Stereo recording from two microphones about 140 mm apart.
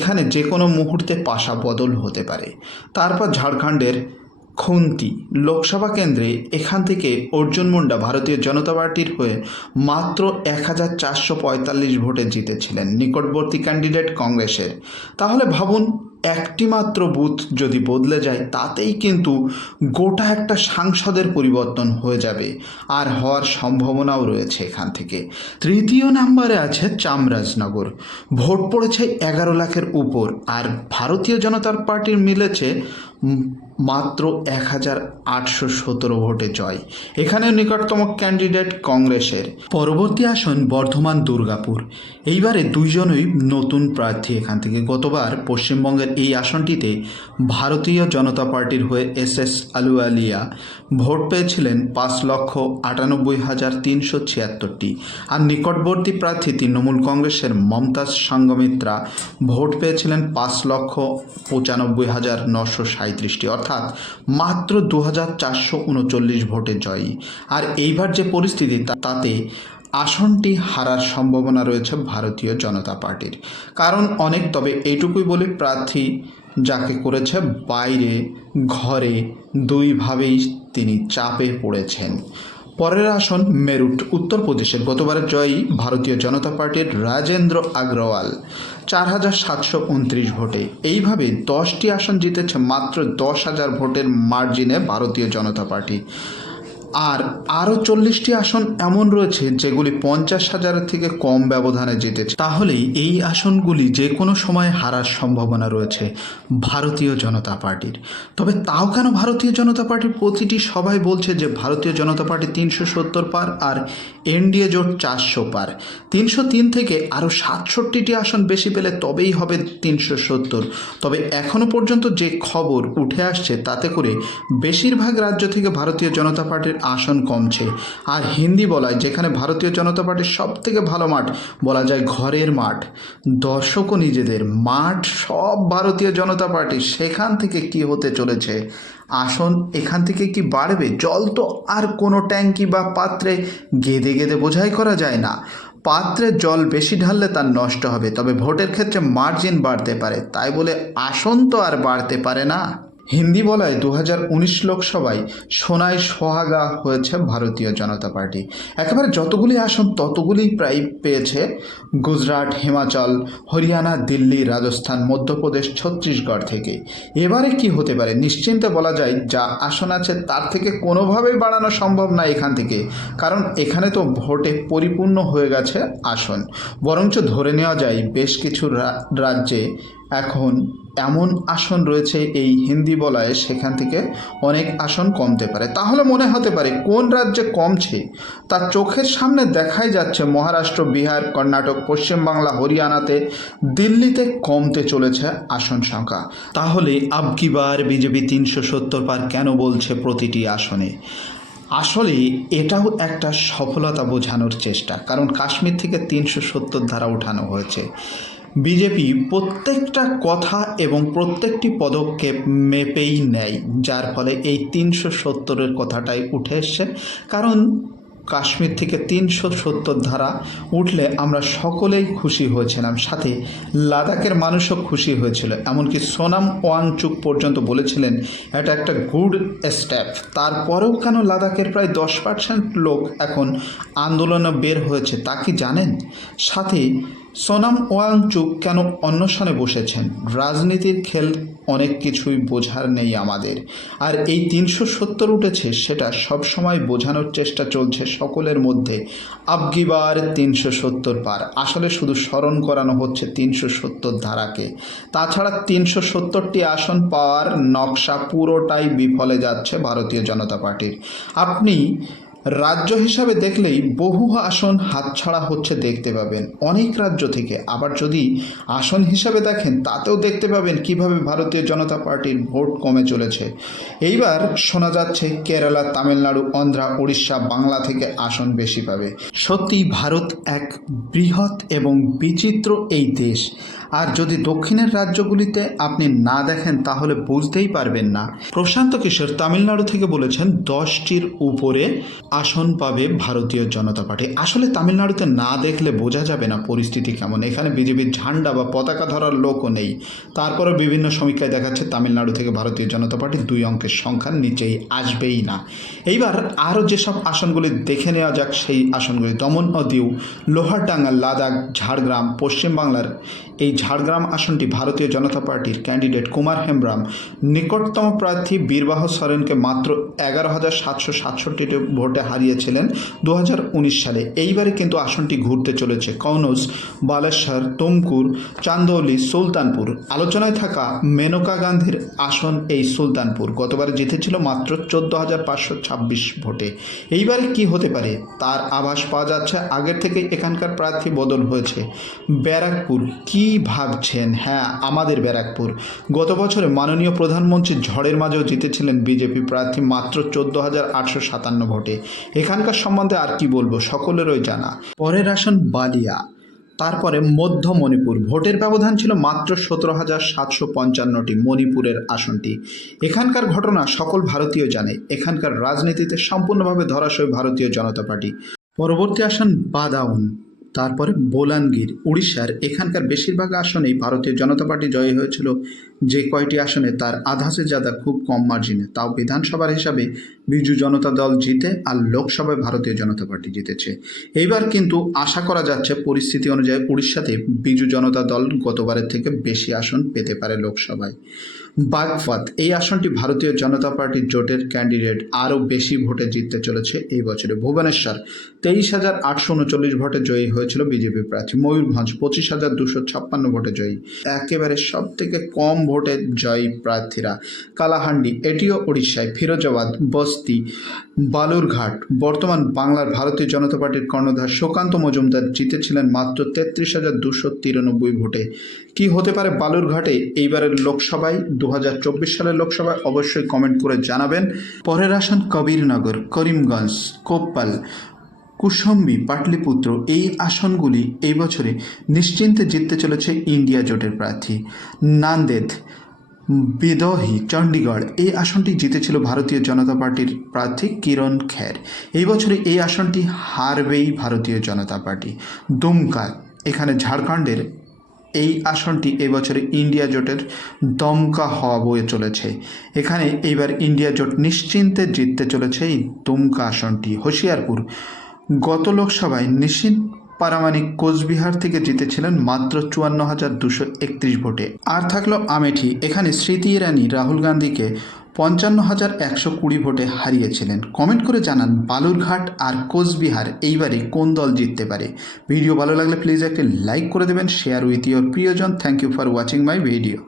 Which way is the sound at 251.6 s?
50° left (ahead or behind).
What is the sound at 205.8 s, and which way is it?
A man's voice, 50° left (ahead or behind).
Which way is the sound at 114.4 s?
40° left (ahead or behind).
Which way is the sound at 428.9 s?
30° left (ahead or behind).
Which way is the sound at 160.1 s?
40° left (ahead or behind).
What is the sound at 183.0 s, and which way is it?
A man's voice, 40° left (ahead or behind).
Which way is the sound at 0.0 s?
45° left (ahead or behind).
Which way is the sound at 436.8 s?
25° left (ahead or behind).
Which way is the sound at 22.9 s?
50° left (ahead or behind).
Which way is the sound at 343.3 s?
60° left (ahead or behind).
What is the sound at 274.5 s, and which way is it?
A man's voice, 60° left (ahead or behind).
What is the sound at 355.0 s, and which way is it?
Speech, 40° left (ahead or behind).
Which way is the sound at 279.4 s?
40° left (ahead or behind).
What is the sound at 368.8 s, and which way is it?
Speech, 35° left (ahead or behind).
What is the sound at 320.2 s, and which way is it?
A man's voice, 55° left (ahead or behind).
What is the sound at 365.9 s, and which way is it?
A man's voice, 50° left (ahead or behind).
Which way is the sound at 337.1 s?
60° left (ahead or behind).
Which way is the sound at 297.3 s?
55° left (ahead or behind).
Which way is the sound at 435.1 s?
25° left (ahead or behind).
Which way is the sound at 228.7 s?
45° left (ahead or behind).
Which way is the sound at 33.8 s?
45° left (ahead or behind).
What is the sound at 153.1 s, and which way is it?
Speech, 35° left (ahead or behind).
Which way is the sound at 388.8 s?
40° left (ahead or behind).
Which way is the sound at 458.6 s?
20° left (ahead or behind).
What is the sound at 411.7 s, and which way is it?
A man's voice, 40° left (ahead or behind).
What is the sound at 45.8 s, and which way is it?
A man's voice, 40° left (ahead or behind).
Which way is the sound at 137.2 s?
35° left (ahead or behind).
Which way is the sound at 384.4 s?
35° left (ahead or behind).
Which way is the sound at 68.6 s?
45° left (ahead or behind).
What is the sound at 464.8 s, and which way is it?
A man's voice, 30° left (ahead or behind).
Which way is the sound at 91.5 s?
45° left (ahead or behind).